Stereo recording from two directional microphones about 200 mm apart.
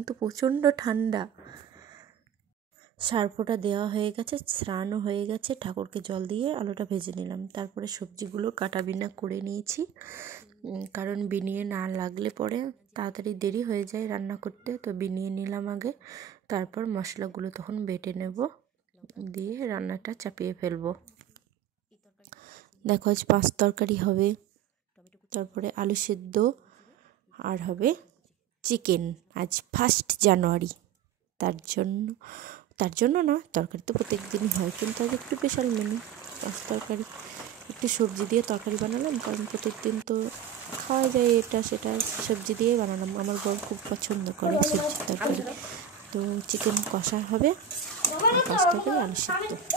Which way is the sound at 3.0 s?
25° right (ahead or behind).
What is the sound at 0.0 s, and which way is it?
Speech, 15° right (ahead or behind).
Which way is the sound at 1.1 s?
20° right (ahead or behind).